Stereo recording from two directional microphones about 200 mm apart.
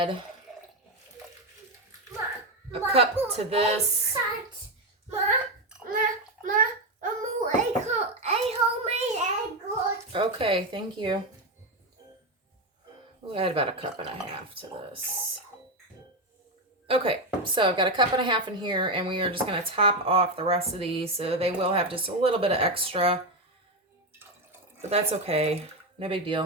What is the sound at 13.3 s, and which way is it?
A woman's voice, 25° right (ahead or behind).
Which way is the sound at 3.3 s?
30° right (ahead or behind).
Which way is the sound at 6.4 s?
40° right (ahead or behind).